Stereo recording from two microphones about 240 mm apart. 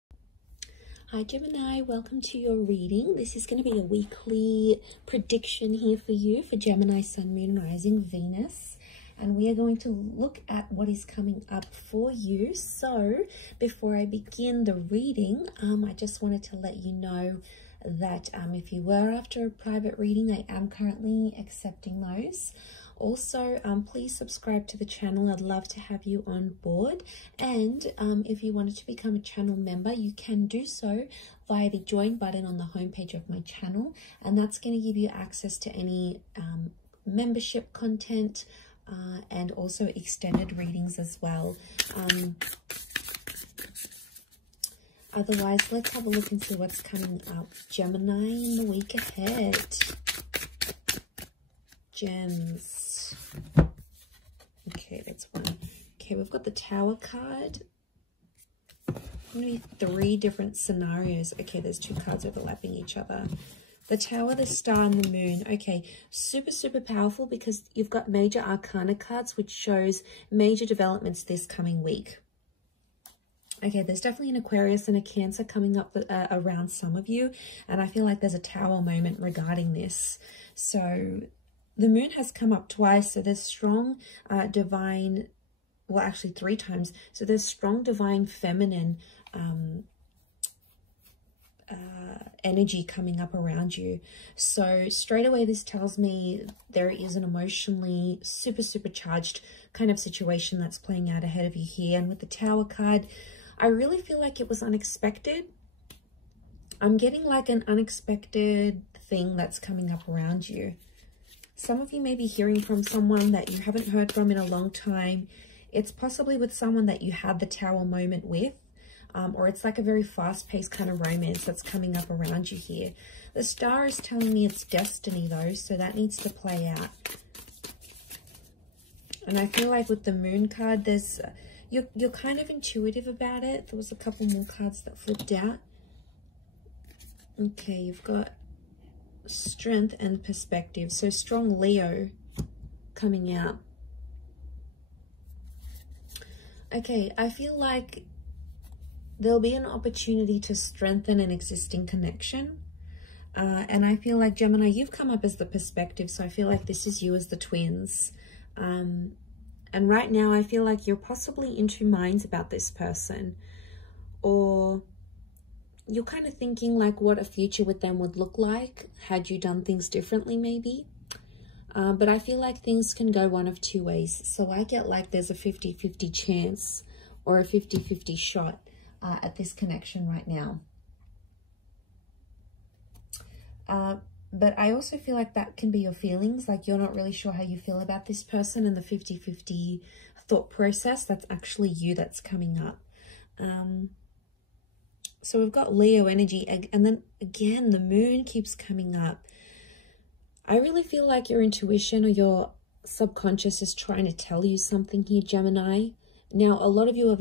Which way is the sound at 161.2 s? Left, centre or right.
Left.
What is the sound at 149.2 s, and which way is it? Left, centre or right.
Speech, left.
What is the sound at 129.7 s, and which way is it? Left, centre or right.
Speech, left.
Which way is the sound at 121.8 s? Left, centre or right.
Left.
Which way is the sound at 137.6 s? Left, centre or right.
Left.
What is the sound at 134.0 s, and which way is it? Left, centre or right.
Speech, left.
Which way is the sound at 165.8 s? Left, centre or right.
Left.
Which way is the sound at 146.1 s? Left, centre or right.
Left.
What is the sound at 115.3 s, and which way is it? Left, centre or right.
Speech, left.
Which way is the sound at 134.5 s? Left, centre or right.
Left.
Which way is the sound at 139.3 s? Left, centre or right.
Left.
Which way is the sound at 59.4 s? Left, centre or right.
Left.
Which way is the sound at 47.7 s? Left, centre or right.
Left.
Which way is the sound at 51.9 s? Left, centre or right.
Left.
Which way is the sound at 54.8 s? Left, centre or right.
Left.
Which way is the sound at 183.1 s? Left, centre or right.
Left.